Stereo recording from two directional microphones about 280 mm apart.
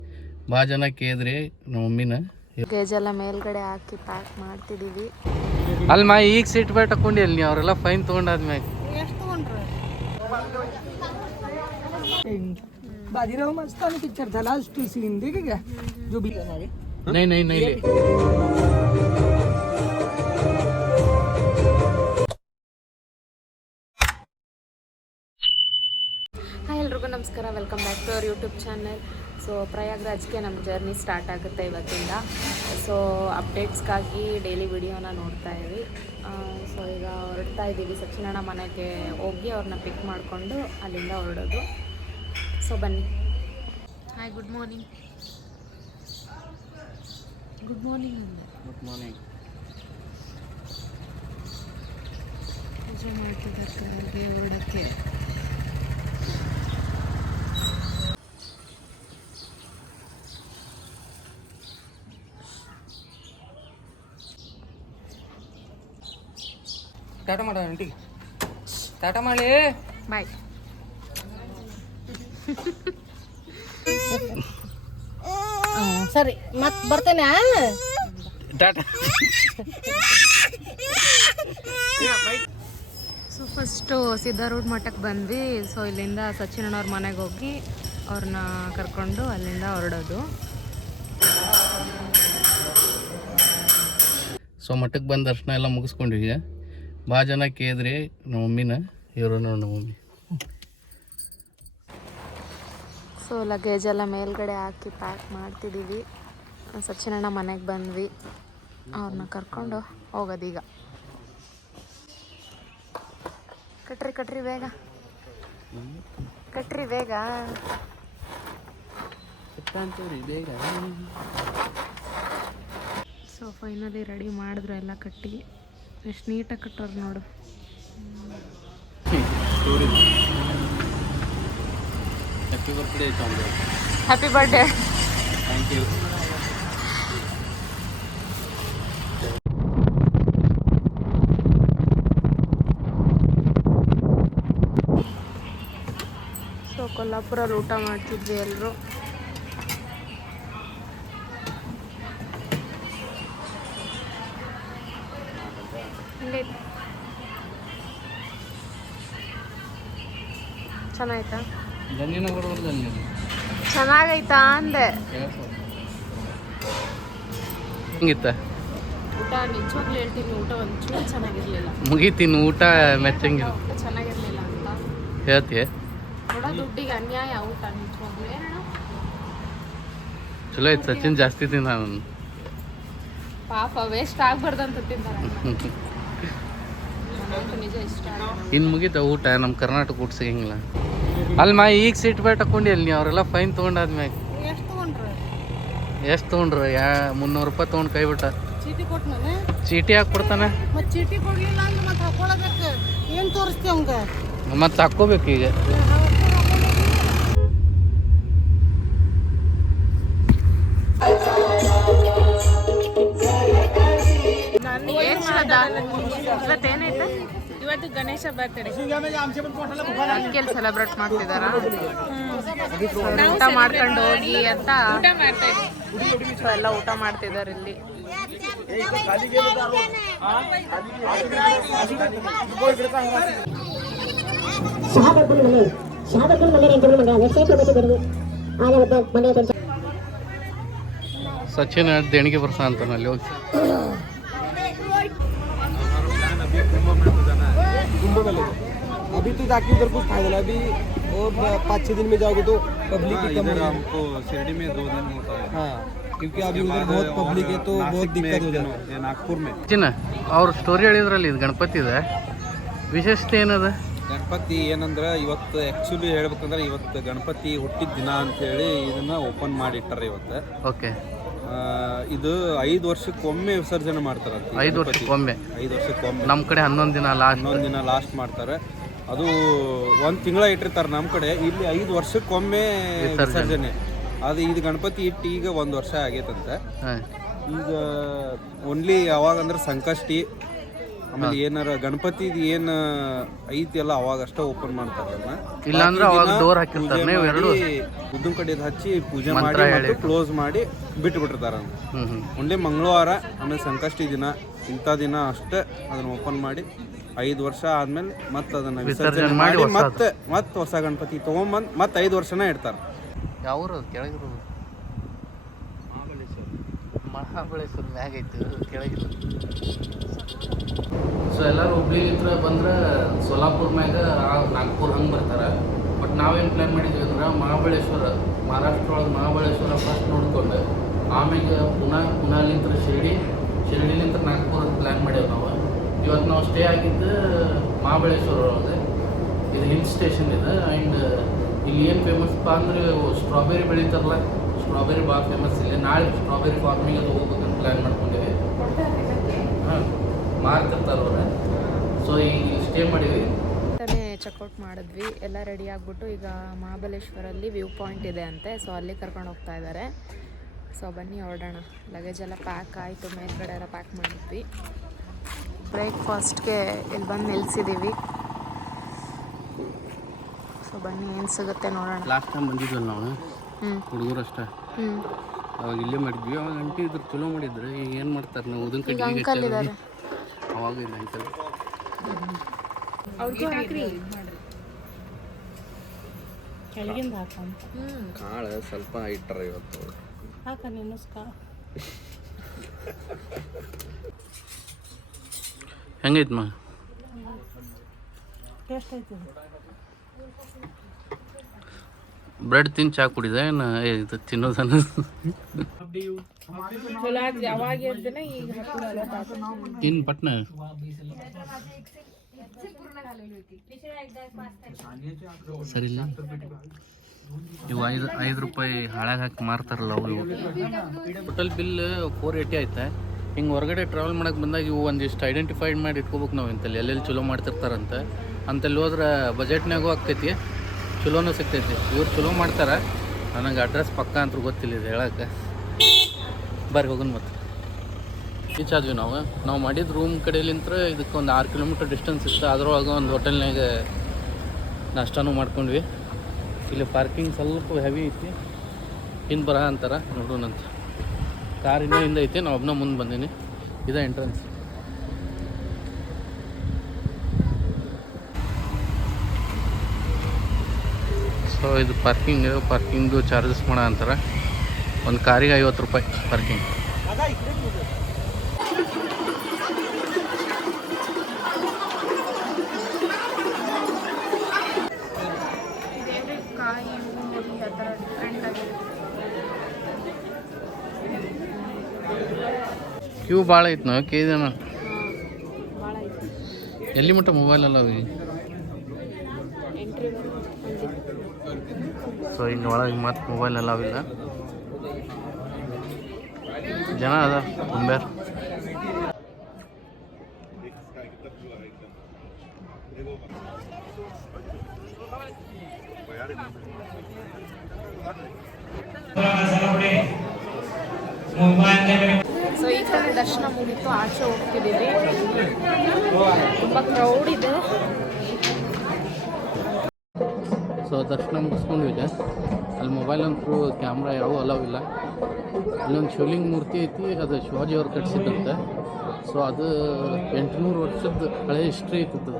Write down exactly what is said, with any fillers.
ಭಾಳ ಜನ ಕೇಳಿದ್ರಿ ನಮ್ಮ ಮಮ್ಮಿನ. ಲಗೇಜ್ ಎಲ್ಲ ಮೇಲ್ಗಡೆ ಹಾಕಿ ಪ್ಯಾಕ್ ಮಾಡ್ತಿದ್ದೀವಿ. ಅಲ್ಮ ಈಗ ಸೀಟ್ ಬೆಲ್ಟ್ ಹಾಕೊಂಡಿ ಅಲ್ಲಿ ಅವರೆಲ್ಲ ಫೈನ್ ತೊಗೊಂಡಾದ್ಮ್ಯಾಗ ಎಷ್ಟು ತೊಗೊಂಡ್ರು? बाजीराव मस्तानी पिक्चर था लास्ट सीन देखे क्या जो भी नहीं नहीं नहीं ले ಹಾಯ್ ಎಲ್ರಿಗೂ ನಮಸ್ಕಾರ, welcome back to our YouTube channel. So ಪ್ರಯಾಗ್ರಾಜ್ಗೆ ನಮ್ಮ ಜರ್ನಿ ಸ್ಟಾರ್ಟ್ ಆಗುತ್ತೆ ಇವತ್ತಿಂದ. ಸೊ ಅಪ್ಡೇಟ್ಸ್ಗಾಗಿ ಡೈಲಿ ವಿಡಿಯೋನ ನೋಡ್ತಾ ಇದ್ದೀವಿ. ಸೊ ಈಗ ಹೊರಡ್ತಾ ಇದ್ದೀವಿ. ಸಚಿನಣ್ಣ ಮನೆಗೆ ಹೋಗಿ ಅವ್ರನ್ನ ಪಿಕ್ ಮಾಡಿಕೊಂಡು ಅಲ್ಲಿಂದ ಹೊರಡೋದು. ಸೊ ಬನ್ನಿ. Hi, good morning. Good morning ಅಂದೆ. Good morning. ಪೂಜೆ ಮಾಡ್ತಿದ್ದಕ್ಕೆ ಹೊರಡಕ್ಕೆ ಟಾಟಾ ಮಾಡ ಆಂಟಿ, ಟಾಟಾ ಮಾಡಿ ಬಾಯ್. ಸರಿ, ಮತ್ತೆ ಬರ್ತೇನೆ. ಟಾಟಾ. ಸೊ ಫಸ್ಟು ಸಿದ್ಧಾರೂಢ ಮಠಕ್ಕೆ ಬಂದ್ವಿ. ಸೊ ಇಲ್ಲಿಂದ ಸಚಿನಣ್ಣವ್ರ ಮನೆಗೆ ಹೋಗಿ ಅವ್ರನ್ನ ಕರ್ಕೊಂಡು ಅಲ್ಲಿಂದ ಹೊರಡೋದು. ಸೊ ಮಠಕ್ಕೆ ಬಂದ ದರ್ಶನ ಎಲ್ಲ ಮುಗಿಸ್ಕೊಂಡ್ವಿ. ಭಾಳ ಜನ ಕೇಳಿದ್ರಿ ನಮ್ಮ ಮಮ್ಮಿನ. ಇವರು ನೋಡಿ ನಮ್ಮ ಮಮ್ಮಿ. ಸೊ ಲಗೇಜ್ ಎಲ್ಲ ಮೇಲ್ಗಡೆ ಹಾಕಿ ಪ್ಯಾಕ್ ಮಾಡ್ತಿದ್ದೀವಿ. ಸಚಿನಣ್ಣ ಮನೆಗೆ ಬಂದ್ವಿ. ಅವ್ರನ್ನ ಕರ್ಕೊಂಡು ಹೋಗೋದೀಗ. ಕಟ್ರಿ ಕಟ್ರಿ ಬೇಗ, ಕಟ್ರಿ ಬೇಗ ಬೇಗ. ಸೊ ಫೈನಲಿ ರೆಡಿ ಮಾಡಿದ್ರು ಎಲ್ಲ ಕಟ್ಟಿ. ಎಷ್ಟು ನೀಟಾಗಿ ಕಟ್ಟೋರು ನೋಡು. Happy birthday. Happy birthday. Thank you. So ಕೊಲ್ಲಾಪುರಲ್ಲಿ ಊಟ ಮಾಡ್ತಿದ್ವಿ ಎಲ್ಲರೂ. ಚೆನ್ನಾಯ್ತಾ? ಚೆನ್ನಾಗೈತಾ ಅಂದೆ. ಹೆಂಗಿತ್ತ ಊಟ? ನಿಜವಾಗ್ಲೂ ಹೇಳ್ತೀನಿ, ಊಟ ಒಂಚೂರು ಚೆನ್ನಾಗಿರ್ಲಿಲ್ಲ. ಮುಗಿತೀನಿ ಊಟ ಮೆಚ್ಚಂಗಿಲ್ಲ, ಚೆನ್ನಾಗಿರ್ಲಿಲ್ಲ ಅಂತ ಹೇಳ್ತೀಯ. ನೋಡ, ದುಡ್ಡಿಗೆ ಅನ್ಯಾಯ ಊಟ ನಿಜವಾಗ್ಲೂ. ಏನಣ್ಣ ಚಲೋ ಐತೆ. ಸಚಿನ್ ಜಾಸ್ತಿ ತಿಂದ ಅವನು. ಪಾಪ ವೇಸ್ಟ್ ಆಗ್ಬಾರ್ದಂತ ತಿಂತಾರೆ. ನಿಜ ಇಷ್ಟ. ಇನ್ನು ಮುಗಿತ ಊಟ. ನಮ್ಮ ಕರ್ನಾಟಕ ಊಟ ಸಿಗಂಗಿಲ್ಲ. ಅಲ್ಮ ಈಗ ಸೀಟ್ ಬೆಲ್ಟ್ ಹಾಕೊಂಡಿ ಅಲ್ಲಿ ಅವರೆಲ್ಲ ಫೈನ್ ತೊಗೊಂಡಾದ್ಮ್ಯಾಗ ಎಷ್ಟು ತೊಗೊಂಡ್ರು? ಎಷ್ಟು ತೊಗೊಂಡ್ರು? ಯಾ ಮುನ್ನೂರು ರೂಪಾಯಿ ತೊಗೊಂಡು ಕೈ ಬಿಟ್ಟ. ಚೀಟಿ ಕೊಟ್ಟನೆ. ಚೀಟಿ ಹಾಕಿ ಕೊಡ್ತಾನೆ. ಮತ್ತೆ ಚೀಟಿ ಕೊಡ್ಲಿಲ್ಲ ಅಂದ್ರೆ ಮತ್ತೆ ಹಾಕೊಳ್ಳಬೇಕು. ಏನು ತೋರಿಸ್ತಿ ಅವಂಗ? ಮತ್ತೆ ಹಾಕ್ಕೋಬೇಕು ಈಗ. ಇವತ್ತೇನೈತೆ? ಇವತ್ತು ಗಣೇಶ ಬರ್ತ್ಡೇ. ಅದಕ್ಕೆ ಸೆಲೆಬ್ರೇಟ್ ಮಾಡ್ತಿದಾರ. ಊಟ ಮಾಡ್ಕೊಂಡು ಹೋಗಿ ಅಂತ ಊಟ ಮಾಡ್ತಾ ಇದ್ದೀವಿ. ಎಲ್ಲ ಊಟ ಮಾಡ್ತಿದ್ದಾರೆ ಇಲ್ಲಿ. ಸಚಿನ್ ದೇಣಿಗೆ ಬರ್ಸ ಅಂತ ಅಲ್ಲಿ ಹೋಗಿ. अभी तो जाके उधर कुछ फायदा अभी और पाँच छः दिन में जाओगे तो पब्लिक हाँ, इधर हमको शिरडी में दो दिन होता है. हाँ, क्योंकि अभी उधर बहुत पब्लिक है तो बहुत दिक्कत हो जाती है. नागपुर में ಚಿನ್ನ ಅವ್ರ ಸ್ಟೋರಿ ಹೇಳಿದ್ರಲ್ಲಿ ಇದು ಗಣಪತಿ ಇದೆ. ವಿಶೇಷತೆ ಏನದ? ಗಣಪತಿ ಏನಂದ್ರೆ ಇವತ್ತು ಆ್ಯಕ್ಚುಲಿ ಹೇಳ್ಬೇಕಂದ್ರೆ ಇವತ್ತು ಗಣಪತಿ ಹುಟ್ಟಿದ ದಿನ ಅಂತೇಳಿ ಇದನ್ನು ಓಪನ್ ಮಾಡಿಟ್ಟಾರೆ ಇವತ್ತು. ಓಕೆ. ಇದು ಐದು ವರ್ಷಕ್ಕೊಮ್ಮೆ ವಿಸರ್ಜನೆ ಮಾಡ್ತಾರೆ. ಐದು ವರ್ಷಕ್ಕೊಮ್ಮೆ ಐದು ವರ್ಷಕ್ಕೊಮ್ಮೆ ನಮ್ಮ ಕಡೆ ಹನ್ನೊಂದು ದಿನ ಲಾಸ್ಟ್ ಹನ್ನೊಂದು ದಿನ ಲಾಸ್ಟ್ ಮಾಡ್ತಾರೆ. ಅದು ಒಂದು ತಿಂಗಳ ಇಟ್ಟಿರ್ತಾರೆ ನಮ್ಮ ಕಡೆ. ಇಲ್ಲಿ ಐದು ವರ್ಷಕ್ಕೊಮ್ಮೆ ವಿಸರ್ಜನೆ. ಅದು ಇದು ಗಣಪತಿ ಇಟ್ಟು ಈಗ ಒಂದು ವರ್ಷ ಆಗೈತಂತೆ. ಈಗ ಓನ್ಲಿ ಯಾವಾಗ ಅಂದ್ರೆ ಸಂಕಷ್ಟಿ ಆಮೇಲೆ ಏನಾರ ಗಣಪತಿ ಏನು ಐತಿ ಅಲ್ಲ ಅವಾಗ ಅಷ್ಟೇ ಓಪನ್ ಮಾಡ್ತಾರೆ. ಉದ್ದಿನ ಕಡೆ ಹಚ್ಚಿ ಪೂಜೆ ಮಾಡಿ ಕ್ಲೋಸ್ ಮಾಡಿ ಬಿಟ್ಟು ಬಿಟ್ಟಿರ್ತಾರ. ಓನ್ಲಿ ಮಂಗಳವಾರ ಆಮೇಲೆ ಸಂಕಷ್ಟಿ ದಿನ ಇಂಥ ದಿನ ಅಷ್ಟೇ ಅದನ್ನ ಓಪನ್ ಮಾಡಿ ಐದು ವರ್ಷ ಆದ್ಮೇಲೆ ಮತ್ತೆ ಅದನ್ನ ವಿಸರ್ಜನೆ ಮಾಡಿ ಮತ್ತೆ ಮತ್ತೆ ಹೊಸ ಗಣಪತಿ ತಗೊಂಬಂದು ಮತ್ತೆ ಐದು ವರ್ಷನ ಇಡ್ತಾರೆ. ಯಾವ ಕೆಳಗಿರೋದು? ಮಹಾಬಳೇಶ್ವರ ಮ್ಯಾಗ ಐತಿ, ಕೆಳಗಿಲ್ಲ. ಸೊ ಎಲ್ಲರೂ ಹುಬ್ಳಿ ಹತ್ರ ಬಂದ್ರೆ ಸೋಲಾಪುರ ಮ್ಯಾಗ ನಾಗ್ಪುರ್ ಹಂಗೆ ಬರ್ತಾರೆ. ಬಟ್ ನಾವೇನು ಪ್ಲ್ಯಾನ್ ಮಾಡಿದ್ವಿ ಅಂದ್ರೆ ಮಹಾಬಳೇಶ್ವರ, ಮಹಾರಾಷ್ಟ್ರ ಒಳಗೆ ಮಹಾಬಳೇಶ್ವರ ಫಸ್ಟ್ ನೋಡ್ಕೊಂಡು ಆಮೇಲೆ ಪುನಃ ಪುನಾಲಿಂತ್ರ ಶಿರ್ಡಿ, ಶಿರ್ಡಿಲಿಂತ್ರ ನಾಗ್ಪುರ ಪ್ಲ್ಯಾನ್ ಮಾಡೇವು ನಾವು. ಇವತ್ತು ನಾವು ಸ್ಟೇ ಆಗಿದ್ದು ಮಹಾಬಳೇಶ್ವರ ಒಳಗೆ. ಇದು ಹಿಲ್ ಸ್ಟೇಷನ್ ಇದೆ. ಆ್ಯಂಡ್ ಇಲ್ಲಿ ಏನು ಫೇಮಸ್ಪ ಅಂದರೆ ಸ್ಟ್ರಾಬೆರಿ ಬೆಳೀತಾರಲ್ಲ, ಸ್ಟ್ರಾಬೆರಿ ಭಾಳ ಫೇಮಸ್ ಇಲ್ಲಿ. ನಾಳೆ ಸ್ಟ್ರಾಬೆರಿ ಫಾರ್ಮಿಂಗ್ ಅದು ಹೋಗ್ಬೇಕಂತ ಪ್ಲ್ಯಾನ್ ಮಾಡ್ಕೊಂಡಿವಿ. ಹಾಂ, ಮಾರ್ತಿರ್ತಾರೆ ಅವ್ರೆ. ಸೊ ಈಗ ಸ್ಟೇ ಮಾಡಿದ್ವಿ. ಚೆಕ್ಔಟ್ ಮಾಡಿದ್ವಿ, ಎಲ್ಲ ರೆಡಿ ಆಗಿಬಿಟ್ಟು ಈಗ ಮಹಾಬಲೇಶ್ವರಲ್ಲಿ ವ್ಯೂ ಪಾಯಿಂಟ್ ಇದೆ ಅಂತೆ. ಸೊ ಅಲ್ಲಿ ಕರ್ಕೊಂಡು ಹೋಗ್ತಾ ಇದ್ದಾರೆ. ಸೊ ಬನ್ನಿ ಹೊರಡೋಣ. ಲಗೇಜ್ ಎಲ್ಲ ಪ್ಯಾಕ್ ಆಯಿತು, ಮೇಲ್ಗಡೆ ಎಲ್ಲ ಪ್ಯಾಕ್ ಮಾಡಿದ್ವಿ. ಬ್ರೇಕ್ಫಾಸ್ಟ್ಗೆ ಇಲ್ಲಿ ಬಂದು ನಿಲ್ಸಿದ್ದೀವಿ. ಸೊ ಬನ್ನಿ ಏನು ಸಿಗುತ್ತೆ ನೋಡೋಣ. ಲಾಸ್ಟ್ ಟೈಮ್ ಬಂದಿದ್ವಲ್ಲ ನಾವು ಹುಡುಗರು ಅಷ್ಟೇ, ಅವಾಗ ಇಲ್ಲೇ ಮಾಡಿದ್ವಿ. ಅವಾಗ ಅಂಟಿ ಇದ್ರ ಚಲೋ ಮಾಡಿದ್ರು. ಈಗ ಏನು ಮಾಡ್ತಾರೆ ನಾವು ಉದಿನ ಕಡೆ ಅವಾಗ ಇಲ್ಲ ಅಂಕಲ್ ಅವ್ರಿಗೂ ಹಾಕ್ರಿ ಕೆಳಗಿಂದ ಹಾಕಂತ ಕಾಳು ಸ್ವಲ್ಪ ಇಟ್ಟರೆ ಇವತ್ತು ಹಾಕ ನೆನಸ್ಕ. ಹೆಂಗೈತೆ ಮಾ? ಟೇಸ್ಟ್ ಐತೆ. ಬ್ರೆಡ್ ತಿನ್ ಚಾ ಕುಡಿದ ಏನು ಇದು ತಿನ್ನೋದನ್ನ? ತಿನ್ ಪಟ್ನ ಸರಿ ಇಲ್ಲ. ಇವು ಐದು ಐದು ರೂಪಾಯಿ ಹಾಳಾಗಿ ಹಾಕಿ ಮಾರ್ತಾರಲ್ಲ ಅವು. ಟೋಟಲ್ ಬಿಲ್ ಫೋರ್ ಏಯ್ಟಿ ಆಯ್ತಾ. ಹಿಂಗೆ ಹೊರಗಡೆ ಟ್ರಾವೆಲ್ ಮಾಡೋಕೆ ಬಂದಾಗ ಇವು ಒಂದಿಷ್ಟು ಐಡೆಂಟಿಫೈಡ್ ಮಾಡಿ ಇಟ್ಕೋಬೇಕು ನಾವು. ಇಂತಲ್ಲಿ ಎಲ್ಲೆಲ್ಲಿ ಚಲೋ ಮಾಡ್ತಿರ್ತಾರಂತೆ. ಅಂತಲ್ಲಿ ಹೋದ್ರೆ ಬಜೆಟ್ನಾಗೂ ಆಗ್ತೈತಿ, ಚಲೋನೂ ಸಿಗ್ತೈತಿ. ಇವ್ರು ಚಲೋ ಮಾಡ್ತಾರೆ. ನನಗೆ ಅಡ್ರೆಸ್ ಪಕ್ಕ ಅಂತ ಗೊತ್ತಿಲ್ಲ ಇದು ಹೇಳಕ್ಕೆ. ಬರ್ರಿ ಹೋಗೋಣ. ಮತ್ತೆ ರೀಚ್ ಆದ್ವಿ ನಾವು. ನಾವು ಮಾಡಿದ ರೂಮ್ ಕಡೆಯಲ್ಲಿಂತ್ರ ಇದಕ್ಕೆ ಒಂದು ಆರು ಕಿಲೋಮೀಟರ್ ಡಿಸ್ಟೆನ್ಸ್ ಇತ್ತು. ಅದರೊಳಗೆ ಒಂದು ಹೋಟೆಲ್ನಾಗ ನಾಷ್ಟಾನು ಮಾಡ್ಕೊಂಡ್ವಿ. ಇಲ್ಲಿ ಪಾರ್ಕಿಂಗ್ ಸ್ವಲ್ಪ ಹೆವಿ ಐತಿ, ಹಿಂದೆ ಬರ ಅಂತಾರೆ ನೋಡೋಣಂತ. ಕಾರ್ ಇನ್ನೂ ಹಿಂದೆ ಐತಿ, ನಾವು ಒಬ್ಬನ ಮುಂದೆ ಬಂದೀನಿ. ಇದೇ ಎಂಟ್ರೆನ್ಸ್. ಸೊ ಇದು ಪಾರ್ಕಿಂಗ್. ಪಾರ್ಕಿಂಗ್ದು ಚಾರ್ಜಸ್ ಮಾಡ ಅಂತಾರೆ. ಒಂದು ಕಾರಿಗೆ ಐವತ್ತು ರೂಪಾಯಿ ಪಾರ್ಕಿಂಗ್. ಕ್ಯೂ ಭಾಳ ಐತೆ ನಾವು ಕೇಳಿದೆ ನಾನು. ಎಲ್ಲಿ ಮಟ್ಟ ಮೊಬೈಲ್ ಅಲ್ಲ ಅವಿ. ಸೊ ಹಿಂಗೆ ಒಳಗೆ ಮತ್ತೆ ಮೊಬೈಲ್ ಎಲ್ಲ ಅವಿಲ್ಲ. ಜನ ಅದ ತುಂಬ. ಸೊ ಈ ಕಡೆ ದರ್ಶನ ಮುಗಿತು, ಆಚೆ ಹೋಗ್ತಿದ್ದೀವಿ. ತುಂಬ ಕ್ರೌಡ್ ಇದೆ. ಸೊ ದರ್ಶನ ಮುಗಿಸ್ಕೊಂಡಿದ್ದೆ. ಅಲ್ಲಿ ಮೊಬೈಲ್ ಅಂತೂ ಕ್ಯಾಮ್ರಾ ಯಾವ ಅಲವ್ ಇಲ್ಲ. ಅಲ್ಲೊಂದು ಶಿವಲಿಂಗ ಮೂರ್ತಿ ಐತಿ, ಅದು ಶಿವಾಜಿ ಅವ್ರು ಕಟ್ಸಿದ್ದಂತೆ. ಸೊ ಅದು ಎಂಟುನೂರು ವರ್ಷದ ಹಳೆ ಹಿಸ್ಟ್ರಿ ಐತಿತ್ತು.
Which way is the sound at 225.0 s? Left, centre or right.
Left.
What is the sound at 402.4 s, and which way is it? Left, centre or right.
Speech, centre.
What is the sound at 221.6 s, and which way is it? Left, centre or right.
Speech, centre.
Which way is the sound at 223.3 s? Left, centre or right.
Centre.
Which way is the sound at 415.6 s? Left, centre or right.
Right.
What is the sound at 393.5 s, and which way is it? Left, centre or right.
Keys jangling, centre.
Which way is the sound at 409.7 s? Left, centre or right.
Right.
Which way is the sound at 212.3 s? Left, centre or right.
Centre.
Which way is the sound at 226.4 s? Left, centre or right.
Centre.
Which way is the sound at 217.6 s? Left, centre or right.
Centre.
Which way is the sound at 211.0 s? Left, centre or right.
Centre.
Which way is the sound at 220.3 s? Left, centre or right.
Centre.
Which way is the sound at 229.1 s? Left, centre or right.
Left.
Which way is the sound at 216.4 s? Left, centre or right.
Left.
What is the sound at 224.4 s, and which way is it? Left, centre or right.
Speech, centre.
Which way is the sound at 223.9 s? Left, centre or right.
Left.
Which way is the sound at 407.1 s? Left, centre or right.
Centre.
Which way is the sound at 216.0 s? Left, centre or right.
Centre.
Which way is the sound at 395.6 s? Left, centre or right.
Centre.